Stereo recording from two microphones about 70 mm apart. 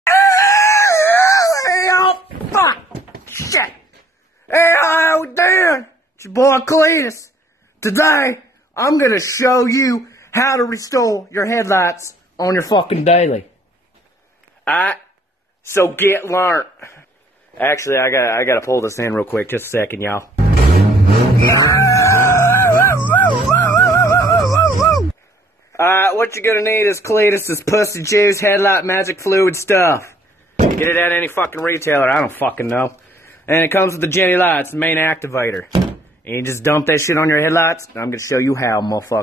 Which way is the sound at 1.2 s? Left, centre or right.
Left.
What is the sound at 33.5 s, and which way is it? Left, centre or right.
Speech, left.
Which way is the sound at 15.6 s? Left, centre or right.
Left.